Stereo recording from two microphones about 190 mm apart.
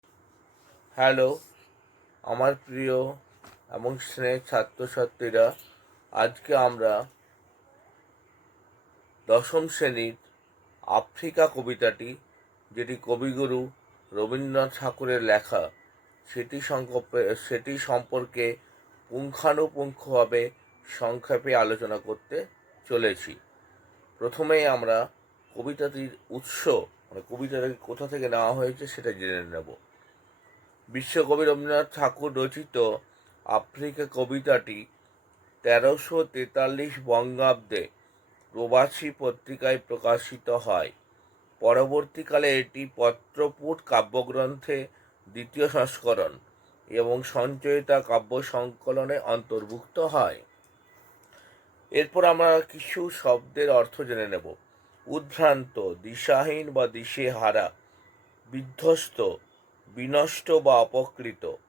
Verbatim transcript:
Hello আমার প্রিয় এবং স্নেহ ছাত্রছাত্রীরা, আজকে আমরা দশম শ্রেণীর আফ্রিকা কবিতাটি, যেটি কবিগুরু রবীন্দ্রনাথ ঠাকুরের লেখা, সেটি সেটি সম্পর্কে পুঙ্খানুপুঙ্খভাবে সংক্ষেপে আলোচনা করতে চলেছি। প্রথমেই আমরা কবিতাটির উৎস, মানে কবিতাটি কোথা থেকে নেওয়া হয়েছে সেটা জেনে নেব। বিশ্বকবি রবীন্দ্রনাথ ঠাকুর রচিত আফ্রিকা কবিতাটি তেরোশো তেতাল্লিশ বঙ্গাব্দে প্রবাসী পত্রিকায় প্রকাশিত হয়। পরবর্তীকালে এটি পত্রপুট কাব্যগ্রন্থে দ্বিতীয় সংস্করণ এবং সঞ্চয়িতা কাব্য সংকলনে অন্তর্ভুক্ত হয়। এরপর আমরা কিছু শব্দের অর্থ জেনে নেব। উদ্ভ্রান্ত, দিশাহীন বা দিশেহারা, বিধ্বস্ত, বিনষ্ট বা অপকৃত,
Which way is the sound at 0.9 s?
15° left (ahead or behind).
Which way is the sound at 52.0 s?
10° left (ahead or behind).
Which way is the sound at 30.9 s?
15° left (ahead or behind).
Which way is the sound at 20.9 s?
15° left (ahead or behind).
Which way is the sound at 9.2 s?
15° left (ahead or behind).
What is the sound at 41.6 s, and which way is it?
Speech, 10° left (ahead or behind).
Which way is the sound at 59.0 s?
15° left (ahead or behind).